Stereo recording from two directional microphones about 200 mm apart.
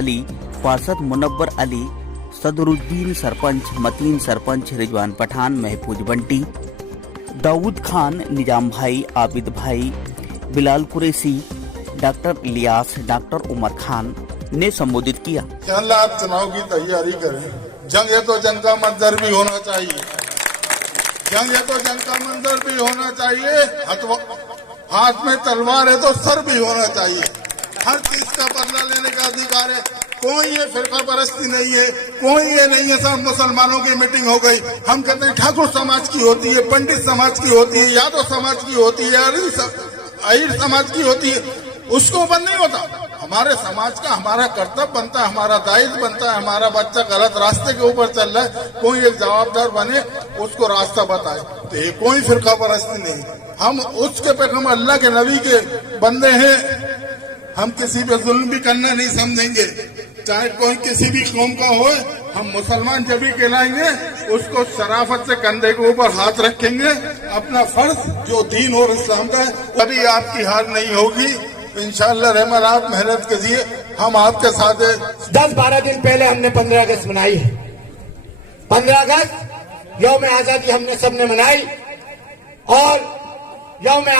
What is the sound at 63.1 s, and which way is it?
A man's voice, 20° right (ahead or behind).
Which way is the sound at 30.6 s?
25° right (ahead or behind).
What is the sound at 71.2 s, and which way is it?
A man's voice, 20° right (ahead or behind).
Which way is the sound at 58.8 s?
55° right (ahead or behind).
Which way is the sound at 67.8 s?
35° left (ahead or behind).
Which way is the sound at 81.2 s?
35° right (ahead or behind).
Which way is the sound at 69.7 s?
5° left (ahead or behind).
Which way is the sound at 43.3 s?
25° right (ahead or behind).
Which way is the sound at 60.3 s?
55° right (ahead or behind).